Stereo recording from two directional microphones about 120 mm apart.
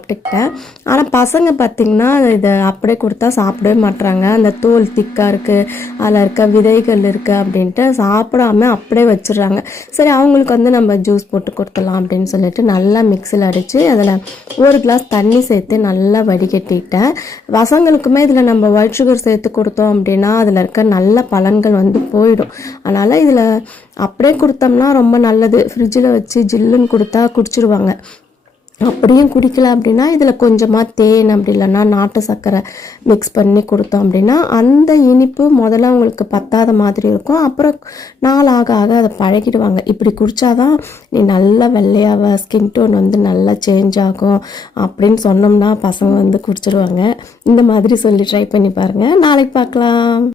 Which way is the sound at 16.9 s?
30° left (ahead or behind).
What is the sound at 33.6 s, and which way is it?
Speech, 30° left (ahead or behind).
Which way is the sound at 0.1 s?
25° left (ahead or behind).